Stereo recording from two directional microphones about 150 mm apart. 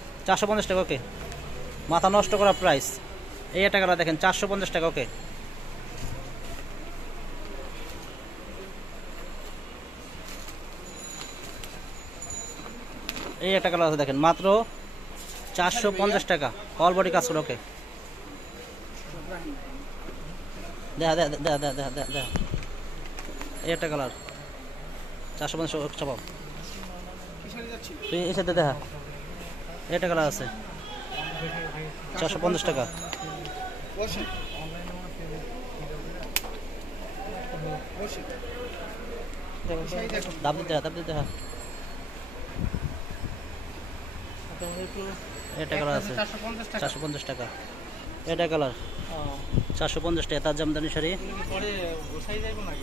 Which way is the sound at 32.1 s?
5° right (ahead or behind).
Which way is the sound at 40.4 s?
5° left (ahead or behind).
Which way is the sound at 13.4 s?
5° left (ahead or behind).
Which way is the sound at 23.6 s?
Centre (ahead or behind).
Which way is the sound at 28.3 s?
20° left (ahead or behind).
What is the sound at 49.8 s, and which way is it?
Speech, 5° left (ahead or behind).